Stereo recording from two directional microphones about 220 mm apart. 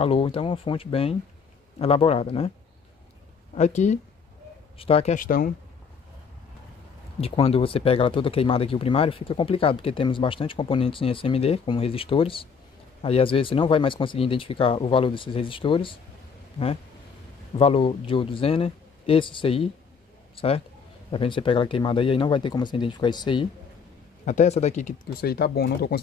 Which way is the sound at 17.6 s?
25° left (ahead or behind).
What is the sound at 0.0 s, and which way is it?
Speech, 25° left (ahead or behind).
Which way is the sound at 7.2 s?
25° left (ahead or behind).